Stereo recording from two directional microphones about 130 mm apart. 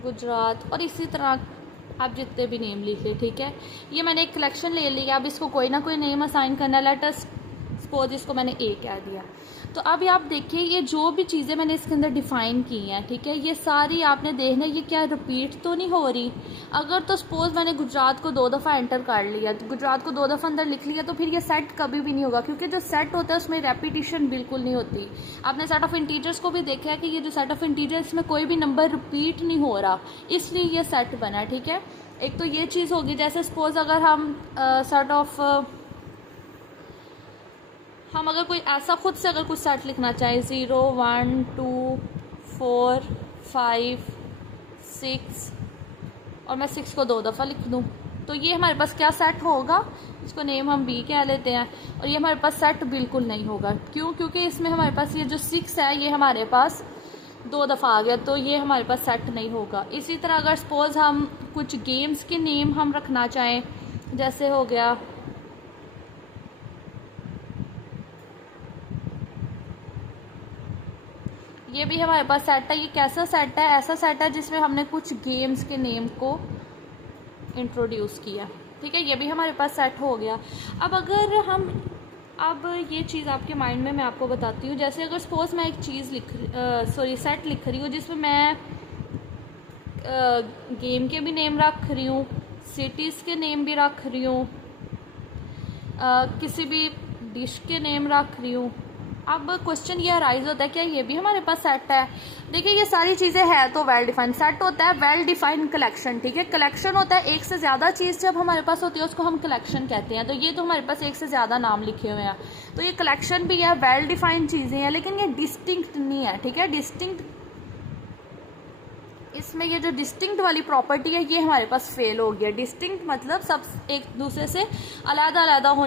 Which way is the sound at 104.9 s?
25° left (ahead or behind).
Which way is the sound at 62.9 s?
40° left (ahead or behind).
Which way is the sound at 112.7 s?
20° left (ahead or behind).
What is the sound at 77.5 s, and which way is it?
A woman's voice, 40° left (ahead or behind).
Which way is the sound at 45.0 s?
40° left (ahead or behind).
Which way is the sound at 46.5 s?
40° left (ahead or behind).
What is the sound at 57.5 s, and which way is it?
A woman's voice, 40° left (ahead or behind).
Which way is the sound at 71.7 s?
35° left (ahead or behind).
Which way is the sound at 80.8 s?
45° left (ahead or behind).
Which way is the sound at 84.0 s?
40° left (ahead or behind).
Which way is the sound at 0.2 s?
40° left (ahead or behind).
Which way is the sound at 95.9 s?
30° left (ahead or behind).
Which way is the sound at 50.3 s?
40° left (ahead or behind).